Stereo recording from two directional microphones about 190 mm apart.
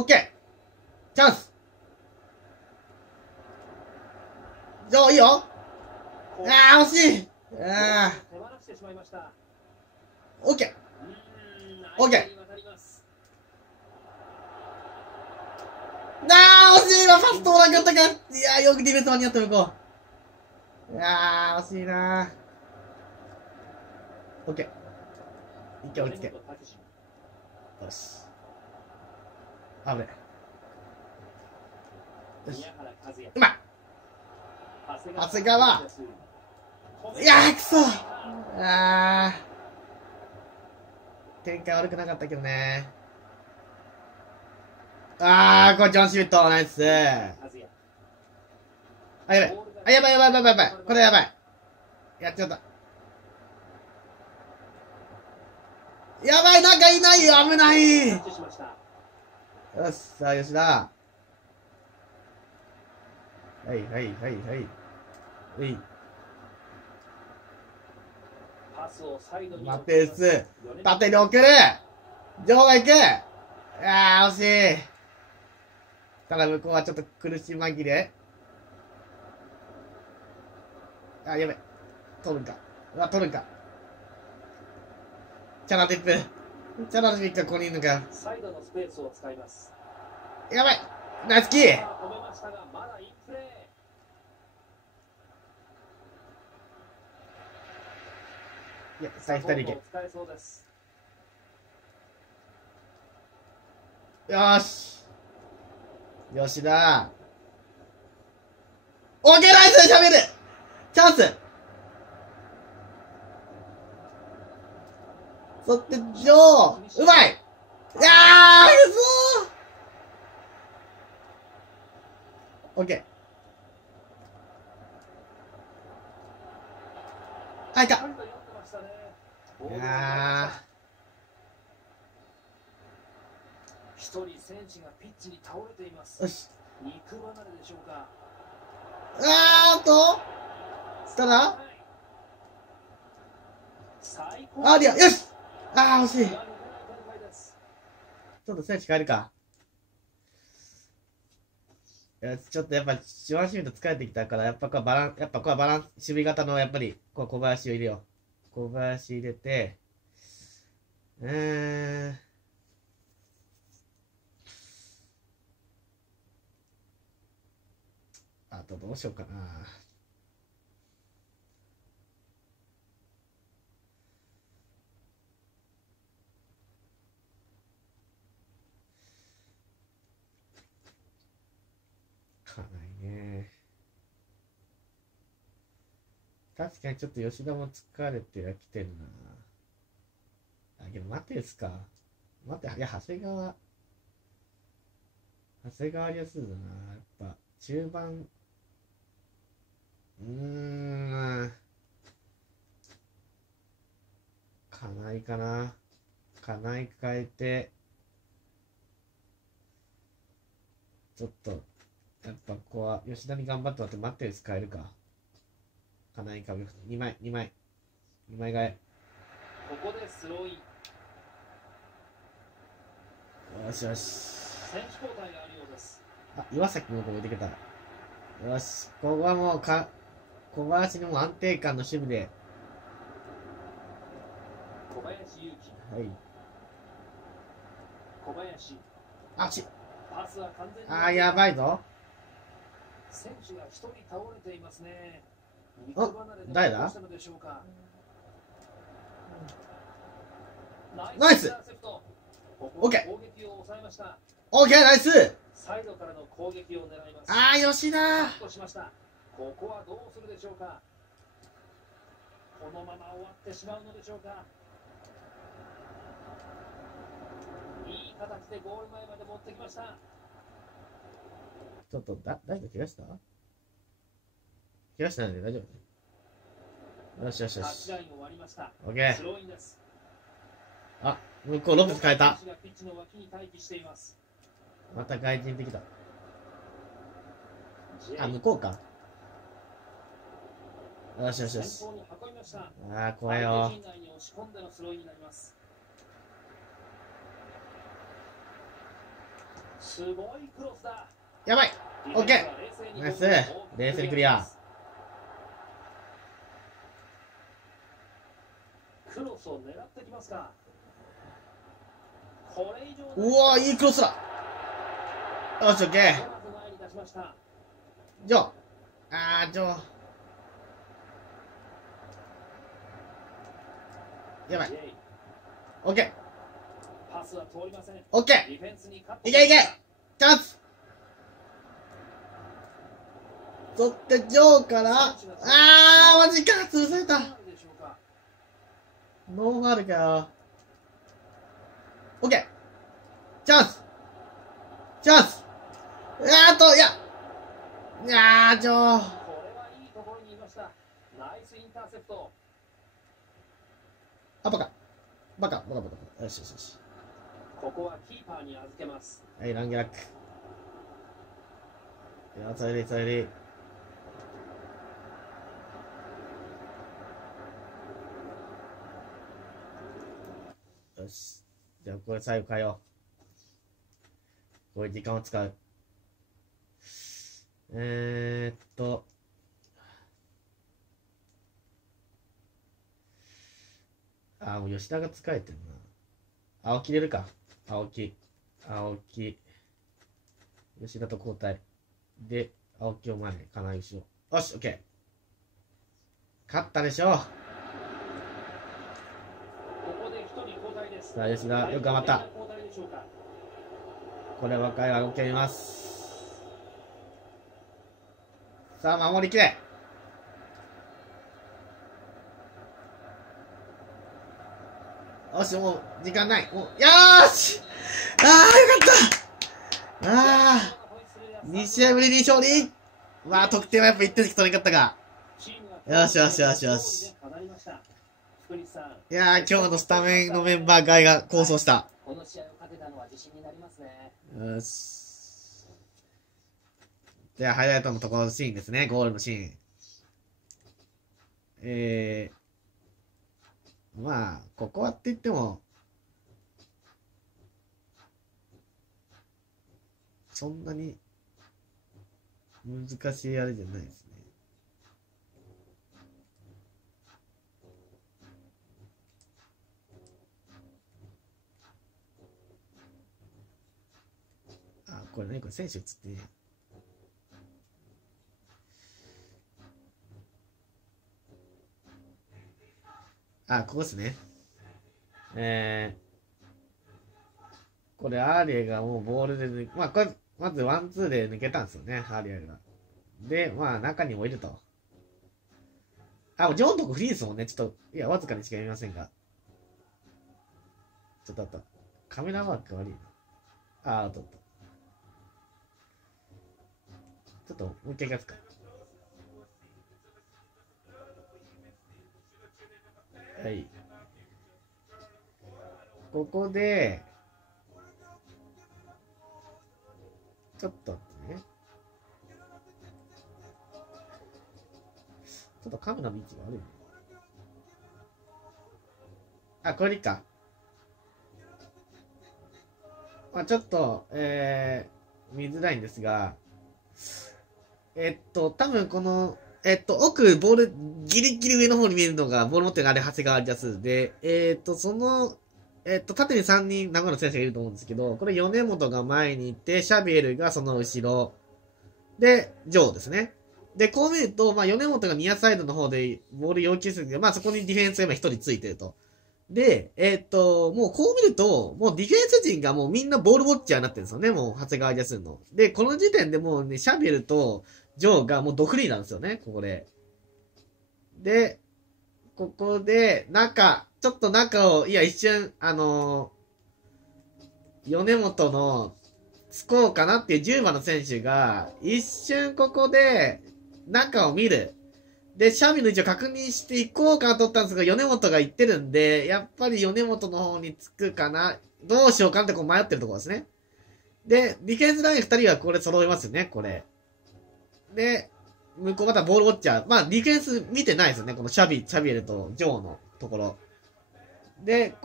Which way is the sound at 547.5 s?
60° right (ahead or behind).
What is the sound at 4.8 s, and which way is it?
Speech, 60° right (ahead or behind).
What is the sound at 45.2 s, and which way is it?
Speech, 60° right (ahead or behind).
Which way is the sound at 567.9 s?
60° right (ahead or behind).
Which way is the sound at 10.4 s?
60° right (ahead or behind).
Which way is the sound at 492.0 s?
60° right (ahead or behind).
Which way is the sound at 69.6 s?
60° right (ahead or behind).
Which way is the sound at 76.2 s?
60° right (ahead or behind).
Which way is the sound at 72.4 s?
60° right (ahead or behind).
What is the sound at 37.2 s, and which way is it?
Speech, 60° right (ahead or behind).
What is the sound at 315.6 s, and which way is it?
Speech, 60° right (ahead or behind).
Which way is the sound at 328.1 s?
60° right (ahead or behind).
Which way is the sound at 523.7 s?
60° right (ahead or behind).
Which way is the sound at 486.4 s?
60° right (ahead or behind).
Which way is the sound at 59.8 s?
60° right (ahead or behind).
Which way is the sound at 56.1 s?
60° right (ahead or behind).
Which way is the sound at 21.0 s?
60° right (ahead or behind).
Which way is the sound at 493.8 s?
60° right (ahead or behind).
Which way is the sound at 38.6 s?
60° right (ahead or behind).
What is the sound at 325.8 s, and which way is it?
Speech, 60° right (ahead or behind).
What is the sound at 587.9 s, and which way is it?
Speech, 60° right (ahead or behind).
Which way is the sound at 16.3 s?
60° right (ahead or behind).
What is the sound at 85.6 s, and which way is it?
Speech, 60° right (ahead or behind).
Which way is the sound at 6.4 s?
60° right (ahead or behind).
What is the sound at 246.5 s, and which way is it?
Speech, 60° right (ahead or behind).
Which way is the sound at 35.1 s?
60° right (ahead or behind).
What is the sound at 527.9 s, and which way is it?
Speech, 60° right (ahead or behind).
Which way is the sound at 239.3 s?
60° right (ahead or behind).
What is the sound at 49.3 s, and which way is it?
A man's voice, 60° right (ahead or behind).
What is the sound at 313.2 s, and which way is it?
Speech, 60° right (ahead or behind).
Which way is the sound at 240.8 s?
60° right (ahead or behind).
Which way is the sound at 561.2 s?
60° right (ahead or behind).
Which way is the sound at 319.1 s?
60° right (ahead or behind).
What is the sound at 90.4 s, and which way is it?
A man's voice, 60° right (ahead or behind).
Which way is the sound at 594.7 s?
60° right (ahead or behind).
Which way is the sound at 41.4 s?
60° right (ahead or behind).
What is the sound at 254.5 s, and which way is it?
Speech, 60° right (ahead or behind).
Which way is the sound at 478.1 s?
60° right (ahead or behind).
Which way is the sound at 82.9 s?
60° right (ahead or behind).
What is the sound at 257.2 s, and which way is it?
Speech, 60° right (ahead or behind).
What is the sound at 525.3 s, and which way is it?
Speech, 60° right (ahead or behind).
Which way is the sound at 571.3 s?
60° right (ahead or behind).